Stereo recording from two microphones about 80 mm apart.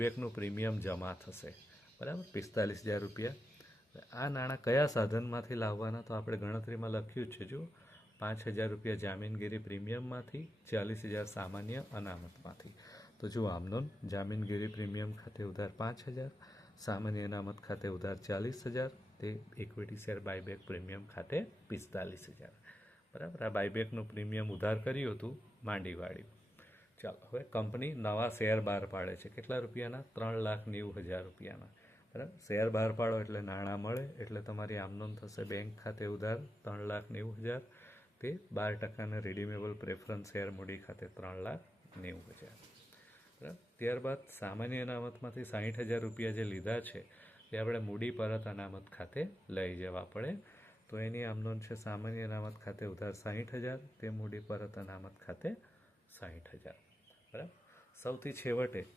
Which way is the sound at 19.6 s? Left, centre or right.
Left.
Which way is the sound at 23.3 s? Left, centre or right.
Left.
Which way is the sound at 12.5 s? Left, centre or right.
Left.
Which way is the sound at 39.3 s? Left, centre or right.
Left.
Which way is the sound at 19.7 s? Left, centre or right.
Left.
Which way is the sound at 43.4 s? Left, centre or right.
Left.